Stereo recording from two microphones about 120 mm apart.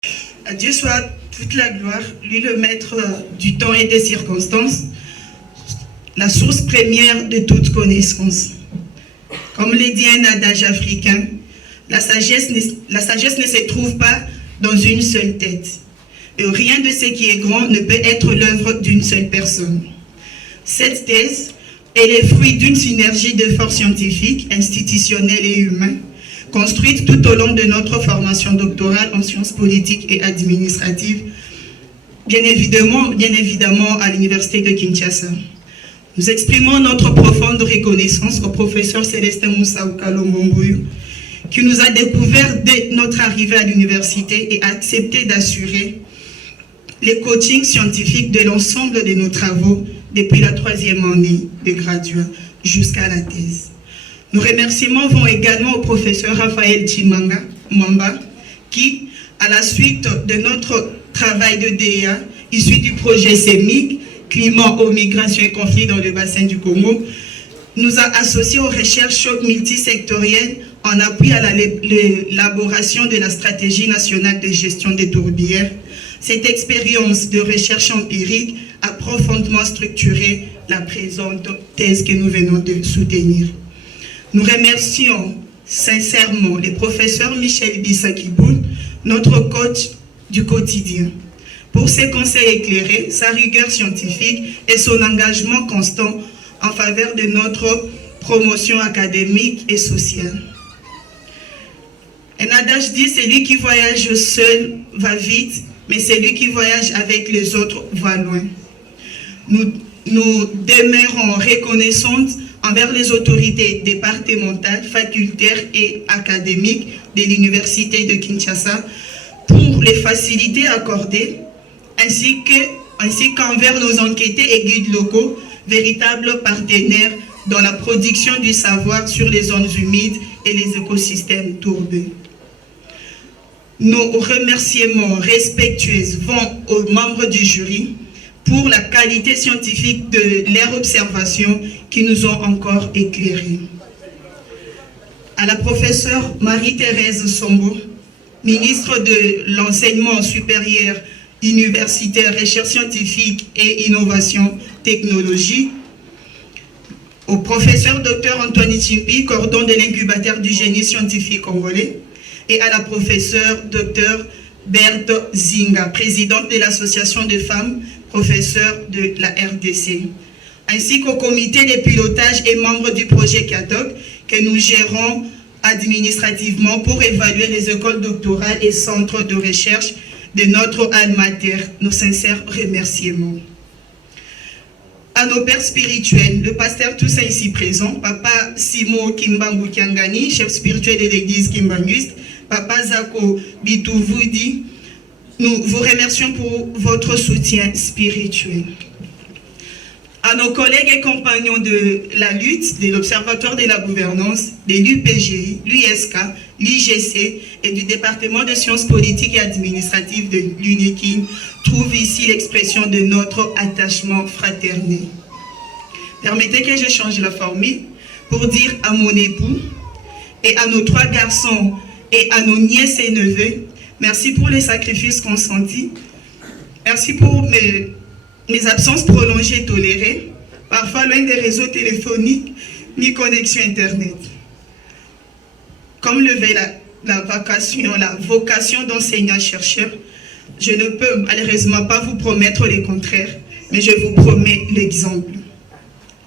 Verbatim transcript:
À Dieu soit toute la gloire, lui le maître du temps et des circonstances, la source première de toute connaissance. Comme le dit un adage africain, la sagesse, la sagesse ne se trouve pas dans une seule tête. Et rien de ce qui est grand ne peut être l'œuvre d'une seule personne. Cette thèse est le fruit d'une synergie d'efforts scientifiques, institutionnels et humains, construite tout au long de notre formation doctorale en sciences politiques et administratives, bien évidemment, bien évidemment à l'Université de Kinshasa. Nous exprimons notre profonde reconnaissance au professeur Célestin Moussa Oukalomombouyou, qui nous a découvert dès notre arrivée à l'université et a accepté d'assurer les coachings scientifiques de l'ensemble de nos travaux depuis la troisième année de graduat jusqu'à la thèse. Nos remerciements vont également au professeur Raphaël Chimanga Mwamba, qui, à la suite de notre travail de D E A, issu du projet C E M I C, Climat, eau, migration et conflits dans le bassin du Congo, nous a associés aux recherches multisectorielles en appui à l'élaboration de la stratégie nationale de gestion des tourbières. Cette expérience de recherche empirique a profondément structuré la présente thèse que nous venons de soutenir. Nous remercions sincèrement le professeur Michel Bissakiboun, notre coach du quotidien, pour ses conseils éclairés, sa rigueur scientifique et son engagement constant en faveur de notre promotion académique et sociale. Un adage dit, celui qui voyage seul va vite, mais celui qui voyage avec les autres va loin. Nous, nous demeurons reconnaissantes envers les autorités départementales, facultaires et académiques de l'Université de Kinshasa pour les facilités accordées, ainsi que, ainsi qu'envers nos enquêtés et guides locaux, véritables partenaires dans la production du savoir sur les zones humides et les écosystèmes tourbeux. Nos remerciements respectueux vont aux membres du jury pour la qualité scientifique de leurs observations qui nous ont encore éclairés. À la professeure Marie-Thérèse Sombo, ministre de l'Enseignement supérieur universitaire, recherche scientifique et innovation technologique, au professeur docteur Antoine Chimpi, cordon de l'incubateur du génie scientifique congolais, et à la professeure docteur Berthe Zinga, présidente de l'association de femmes, professeure de la R D C, ainsi qu'au comité de pilotage et membres du projet C A T O C que nous gérons administrativement pour évaluer les écoles doctorales et centres de recherche de notre alma mater. Nos sincères remerciements. À nos pères spirituels, le pasteur Toussaint ici présent, Papa Simo Kimbangu Kiangani, chef spirituel de l'église kimbanguiste, Papa Zako Bitouvudi, nous vous remercions pour votre soutien spirituel. À nos collègues et compagnons de la lutte, de l'Observatoire de la gouvernance, de l'U P G I, l'U S K, l'I G C et du département de sciences politiques et administratives de l'UNIKIN, trouvent ici l'expression de notre attachement fraternel. Permettez que je change la formule pour dire à mon époux et à nos trois garçons et à nos nièces et neveux, merci pour les sacrifices consentis, merci pour mes... mes absences prolongées tolérées, parfois loin des réseaux téléphoniques ni connexion Internet. Comme le veut la, la, vocation, la vocation d'enseignant-chercheur, je ne peux malheureusement pas vous promettre le contraire, mais je vous promets l'exemple.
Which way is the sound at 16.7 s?
70° right (ahead or behind).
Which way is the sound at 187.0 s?
50° right (ahead or behind).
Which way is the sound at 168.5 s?
65° right (ahead or behind).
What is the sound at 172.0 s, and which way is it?
A man's voice, 35° right (ahead or behind).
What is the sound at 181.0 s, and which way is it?
Speech, 35° right (ahead or behind).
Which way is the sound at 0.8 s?
55° right (ahead or behind).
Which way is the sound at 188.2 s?
30° right (ahead or behind).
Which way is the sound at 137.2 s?
30° right (ahead or behind).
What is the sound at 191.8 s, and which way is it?
Speech, 30° right (ahead or behind).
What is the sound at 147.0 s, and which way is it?
A man's voice, 30° right (ahead or behind).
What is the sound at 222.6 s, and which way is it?
A man's voice, 30° right (ahead or behind).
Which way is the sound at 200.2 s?
30° right (ahead or behind).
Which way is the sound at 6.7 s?
35° right (ahead or behind).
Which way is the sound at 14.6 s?
30° right (ahead or behind).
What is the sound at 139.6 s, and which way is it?
A man's voice, 30° right (ahead or behind).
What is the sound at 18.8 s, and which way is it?
Music, 30° right (ahead or behind).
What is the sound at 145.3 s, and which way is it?
A man's voice, 35° right (ahead or behind).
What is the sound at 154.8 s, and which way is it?
A man's voice, 30° right (ahead or behind).